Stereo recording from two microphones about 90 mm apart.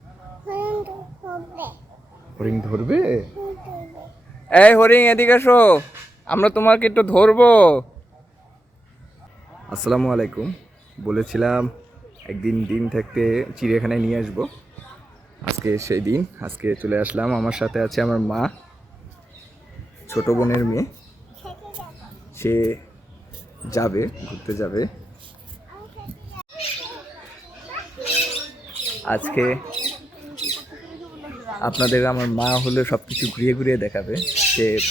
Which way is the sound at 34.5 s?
15° left (ahead or behind).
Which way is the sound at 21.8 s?
5° left (ahead or behind).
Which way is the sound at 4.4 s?
15° left (ahead or behind).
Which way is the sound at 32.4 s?
15° left (ahead or behind).